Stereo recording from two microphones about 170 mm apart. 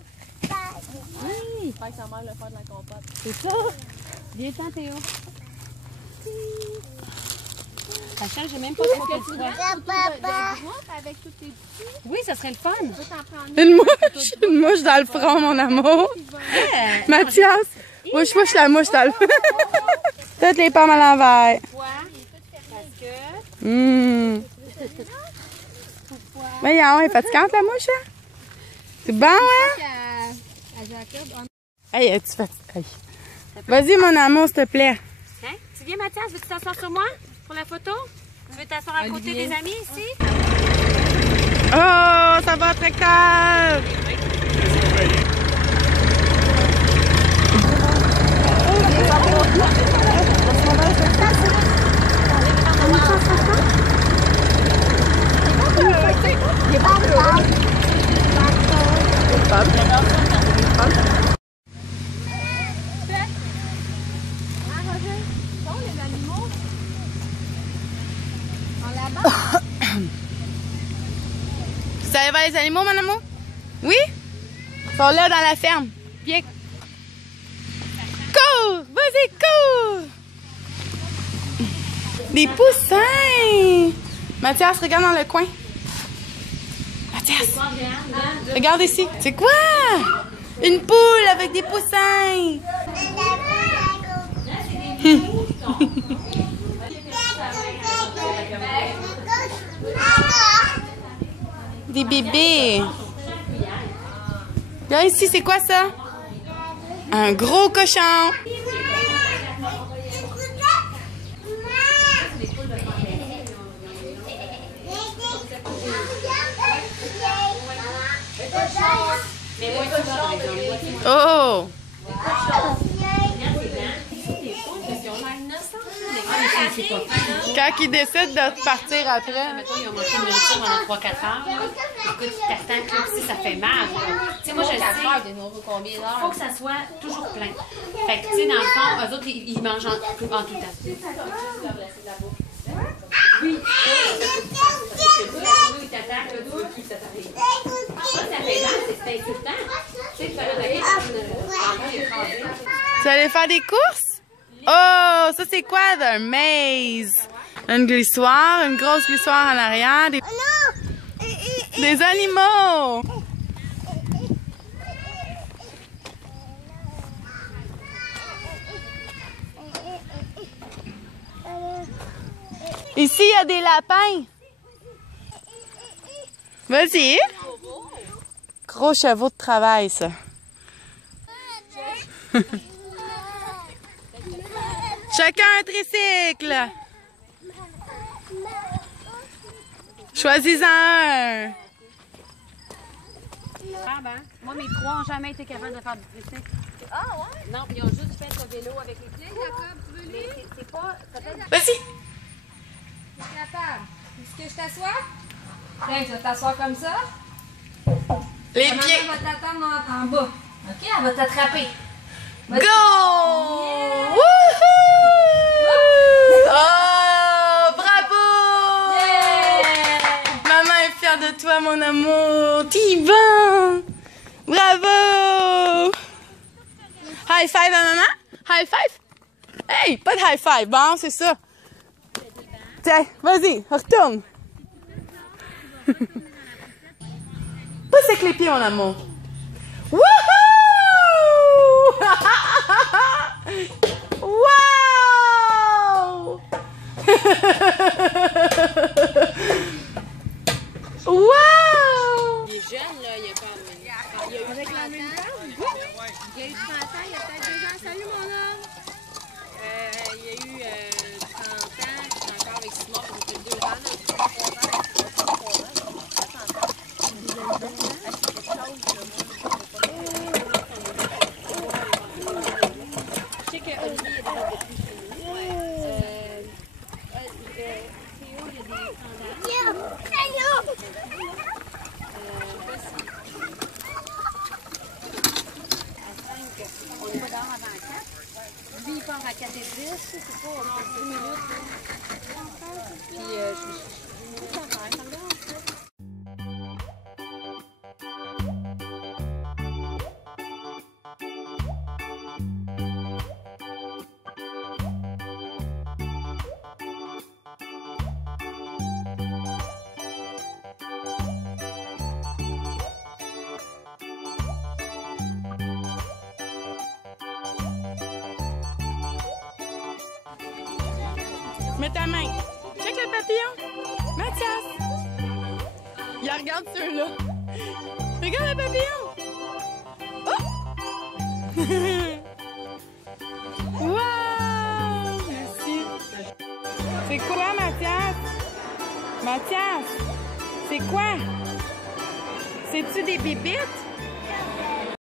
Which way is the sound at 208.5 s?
Centre (ahead or behind).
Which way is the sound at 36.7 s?
5° right (ahead or behind).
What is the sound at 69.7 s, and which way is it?
Sneeze, 10° right (ahead or behind).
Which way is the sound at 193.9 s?
45° left (ahead or behind).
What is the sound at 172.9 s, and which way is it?
A woman's voice, 15° left (ahead or behind).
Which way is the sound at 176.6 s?
5° right (ahead or behind).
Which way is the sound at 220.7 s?
5° right (ahead or behind).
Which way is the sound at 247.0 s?
10° left (ahead or behind).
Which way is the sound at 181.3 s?
55° right (ahead or behind).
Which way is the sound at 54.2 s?
55° right (ahead or behind).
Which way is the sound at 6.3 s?
15° right (ahead or behind).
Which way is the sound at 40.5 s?
50° left (ahead or behind).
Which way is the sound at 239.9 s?
10° left (ahead or behind).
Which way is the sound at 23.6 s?
10° left (ahead or behind).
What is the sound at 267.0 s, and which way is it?
Water, 5° right (ahead or behind).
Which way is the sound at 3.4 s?
40° right (ahead or behind).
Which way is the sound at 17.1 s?
10° left (ahead or behind).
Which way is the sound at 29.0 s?
10° left (ahead or behind).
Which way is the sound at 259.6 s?
75° right (ahead or behind).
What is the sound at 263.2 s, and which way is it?
Speech, 25° right (ahead or behind).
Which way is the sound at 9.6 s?
5° right (ahead or behind).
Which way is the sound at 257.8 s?
75° right (ahead or behind).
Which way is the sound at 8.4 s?
30° left (ahead or behind).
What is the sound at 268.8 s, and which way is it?
Boat, 5° right (ahead or behind).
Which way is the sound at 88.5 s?
10° right (ahead or behind).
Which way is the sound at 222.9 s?
35° right (ahead or behind).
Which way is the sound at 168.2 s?
30° right (ahead or behind).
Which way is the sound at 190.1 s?
5° right (ahead or behind).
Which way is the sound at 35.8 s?
15° right (ahead or behind).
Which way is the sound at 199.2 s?
65° left (ahead or behind).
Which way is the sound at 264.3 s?
5° right (ahead or behind).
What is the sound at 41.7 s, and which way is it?
Speech, 10° right (ahead or behind).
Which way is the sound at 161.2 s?
60° right (ahead or behind).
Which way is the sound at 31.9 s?
20° left (ahead or behind).